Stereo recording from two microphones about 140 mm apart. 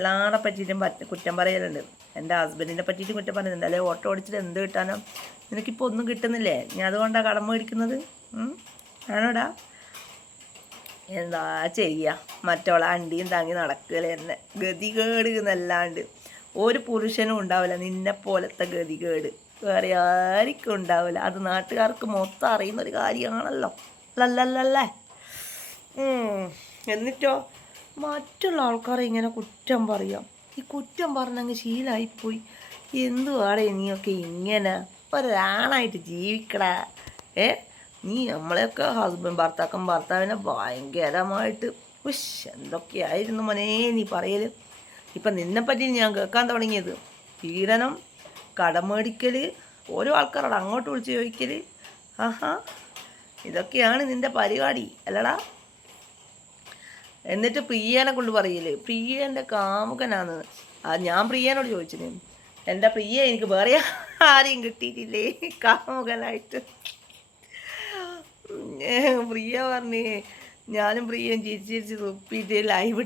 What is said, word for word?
എല്ലാവരെ പറ്റിയിട്ടും പറ്റ കുറ്റം പറയലുണ്ട്. എൻ്റെ ഹസ്ബൻഡിനെ പറ്റിയിട്ട് കുറ്റം പറയുന്നുണ്ട്. അല്ലെ ഓട്ടോ ഓടിച്ചിട്ട് എന്ത് കിട്ടാനോ? നിനക്കിപ്പോൾ ഒന്നും കിട്ടുന്നില്ലേ? ഞാൻ അതുകൊണ്ടാണ് കടം മേടിക്കുന്നത് ആണോടാ? എന്താ ചെയ്യുക? മറ്റോളെ അണ്ടിയും താങ്ങി നടക്കല് തന്നെ ഗതികേട് എന്നല്ലാണ്ട് ഒരു പുരുഷനും ഉണ്ടാവില്ല നിന്നെ പോലത്തെ ഗതികേട്. വേറെ ആർക്കും ഉണ്ടാവില്ല. അത് നാട്ടുകാർക്ക് മൊത്തം അറിയുന്നൊരു കാര്യമാണല്ലോ. അല്ലല്ലല്ലേ? എന്നിട്ടോ മറ്റുള്ള ആൾക്കാരെ ഇങ്ങനെ കുറ്റം പറയാം. ഈ കുറ്റം പറഞ്ഞങ്ങ് ശീലമായിപ്പോയി. എന്തുവാടെ നീയൊക്കെ ഇങ്ങനെ ഒരാണായിട്ട് ജീവിക്കടാ. ഏ നീ നമ്മളെയൊക്കെ ഹസ്ബൻഡ് ഭർത്താക്കൻ ഭർത്താവിനെ ഭയങ്കരമായിട്ട് ഉഷ് എന്തൊക്കെയായിരുന്നു മോനെ നീ പറയൽ. ഇപ്പം നിന്നെപ്പറ്റി ഞാൻ കേൾക്കാൻ തുടങ്ങിയത് പീഡനം, കടമേടിക്കൽ, ഓരോ ആൾക്കാരോട് അങ്ങോട്ട് വിളിച്ച് ചോദിക്കൽ. ആഹാ ഇതൊക്കെയാണ് നിൻ്റെ പരിപാടി അല്ലടാ? എന്നിട്ട് പ്രിയേനെ കൊണ്ട് പറയില്ലേ പ്രിയേൻ്റെ കാമുകനാന്ന്. ആ ഞാൻ പ്രിയേനോട് ചോദിച്ചിന്, എൻ്റെ പ്രിയ എനിക്ക് വേറെ ആരെയും കിട്ടിയിട്ടില്ലേ കാമുകനായിട്ട്? പ്രിയ പറഞ്ഞ് ഞാനും പ്രിയയും ചിരിച്ച് ചിരിച്ച് തുപ്പിയിട്ട് ലൈവ്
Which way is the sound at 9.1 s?
15° right (ahead or behind).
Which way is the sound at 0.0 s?
20° right (ahead or behind).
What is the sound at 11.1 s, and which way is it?
Speech, 10° right (ahead or behind).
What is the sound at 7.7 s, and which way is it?
Speech, centre (ahead or behind).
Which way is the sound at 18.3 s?
15° right (ahead or behind).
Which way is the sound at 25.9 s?
15° right (ahead or behind).